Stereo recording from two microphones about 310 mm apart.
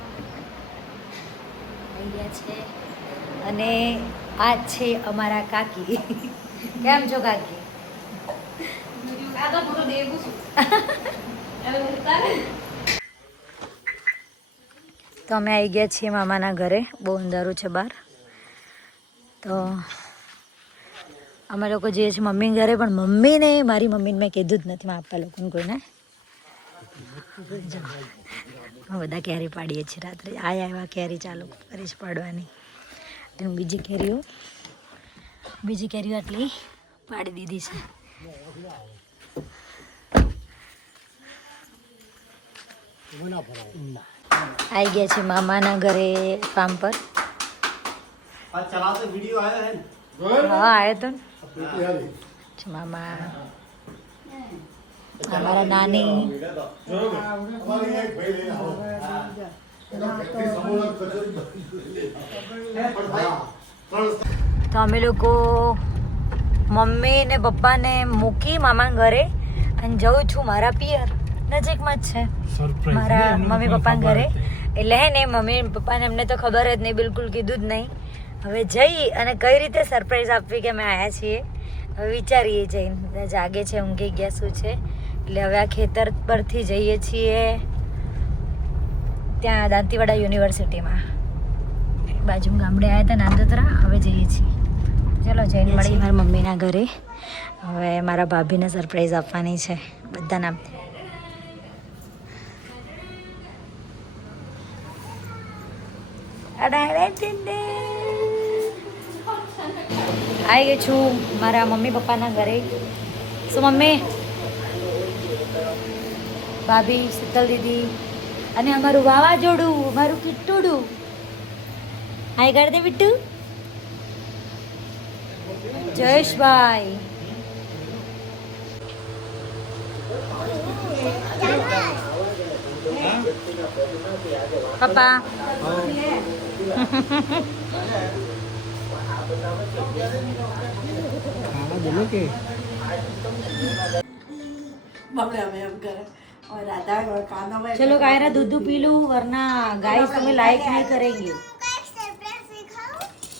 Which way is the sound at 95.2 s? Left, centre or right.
Centre.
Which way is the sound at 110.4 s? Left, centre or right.
Centre.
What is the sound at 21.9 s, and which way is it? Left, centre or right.
Speech, centre.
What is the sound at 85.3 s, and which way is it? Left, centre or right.
Speech, centre.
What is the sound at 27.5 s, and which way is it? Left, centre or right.
Speech, centre.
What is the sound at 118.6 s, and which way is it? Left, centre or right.
A woman's voice, centre.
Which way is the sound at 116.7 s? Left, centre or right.
Centre.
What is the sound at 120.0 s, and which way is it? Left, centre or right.
A woman's voice, centre.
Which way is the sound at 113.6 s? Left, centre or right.
Centre.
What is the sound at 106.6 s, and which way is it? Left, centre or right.
Speech, centre.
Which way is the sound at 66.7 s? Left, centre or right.
Centre.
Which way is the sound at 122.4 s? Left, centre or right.
Centre.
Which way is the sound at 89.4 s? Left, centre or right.
Centre.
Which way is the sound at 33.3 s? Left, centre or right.
Centre.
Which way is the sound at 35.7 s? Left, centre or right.
Centre.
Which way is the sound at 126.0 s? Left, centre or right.
Centre.